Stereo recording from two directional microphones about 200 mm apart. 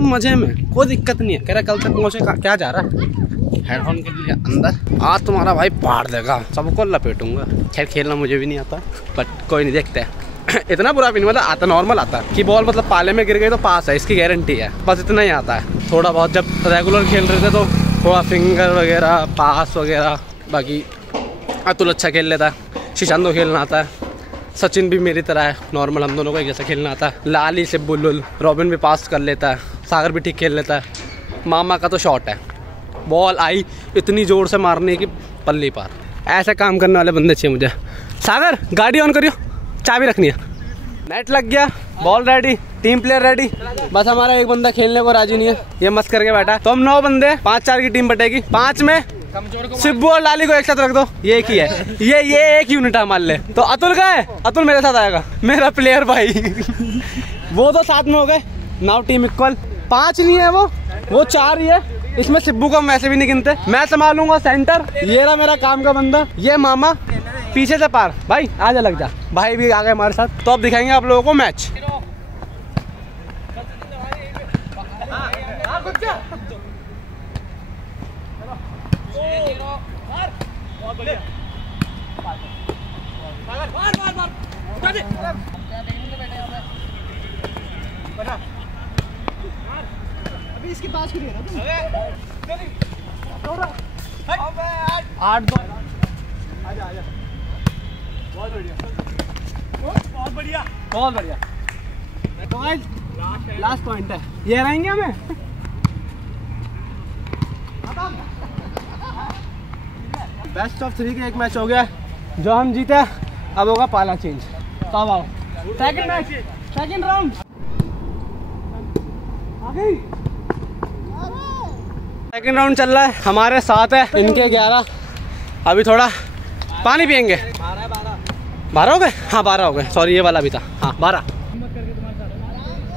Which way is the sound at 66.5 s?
15° left (ahead or behind).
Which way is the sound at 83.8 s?
55° right (ahead or behind).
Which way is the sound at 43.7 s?
25° left (ahead or behind).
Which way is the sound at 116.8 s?
5° right (ahead or behind).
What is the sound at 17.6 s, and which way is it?
Vehicle, 15° left (ahead or behind).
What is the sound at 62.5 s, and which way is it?
Speech, centre (ahead or behind).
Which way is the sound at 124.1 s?
25° left (ahead or behind).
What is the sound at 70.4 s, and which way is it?
Speech, centre (ahead or behind).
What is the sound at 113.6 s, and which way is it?
Speech, 20° right (ahead or behind).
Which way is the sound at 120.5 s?
5° left (ahead or behind).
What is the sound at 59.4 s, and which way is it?
Speech, 15° left (ahead or behind).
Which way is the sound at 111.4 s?
Centre (ahead or behind).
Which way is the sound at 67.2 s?
10° right (ahead or behind).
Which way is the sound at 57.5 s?
25° left (ahead or behind).